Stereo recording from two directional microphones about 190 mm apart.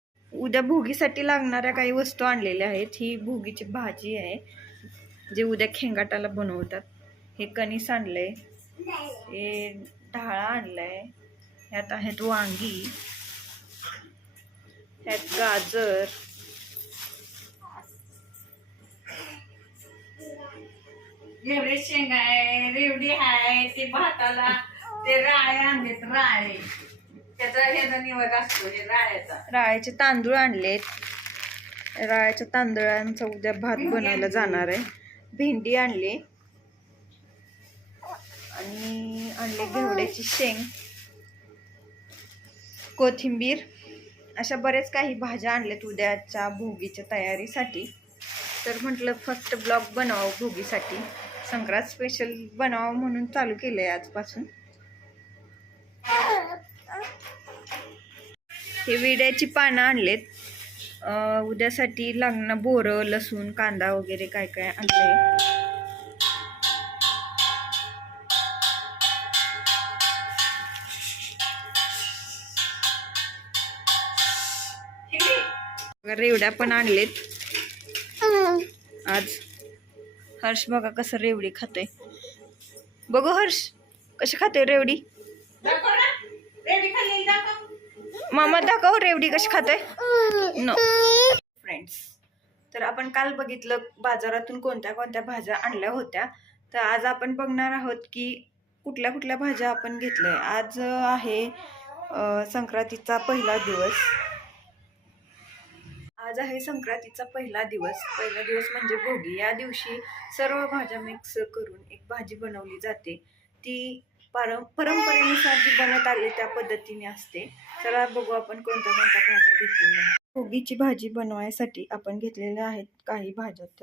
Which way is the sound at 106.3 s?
Centre (ahead or behind).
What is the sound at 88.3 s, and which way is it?
A woman's voice, centre (ahead or behind).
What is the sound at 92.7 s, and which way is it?
A woman's voice, centre (ahead or behind).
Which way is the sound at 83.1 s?
Centre (ahead or behind).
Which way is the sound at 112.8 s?
5° left (ahead or behind).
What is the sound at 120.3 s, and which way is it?
Speech, 5° left (ahead or behind).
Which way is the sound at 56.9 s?
10° left (ahead or behind).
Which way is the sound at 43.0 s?
5° left (ahead or behind).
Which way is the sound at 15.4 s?
10° right (ahead or behind).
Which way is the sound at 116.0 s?
5° left (ahead or behind).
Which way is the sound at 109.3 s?
Centre (ahead or behind).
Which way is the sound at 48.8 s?
5° left (ahead or behind).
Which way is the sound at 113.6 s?
5° left (ahead or behind).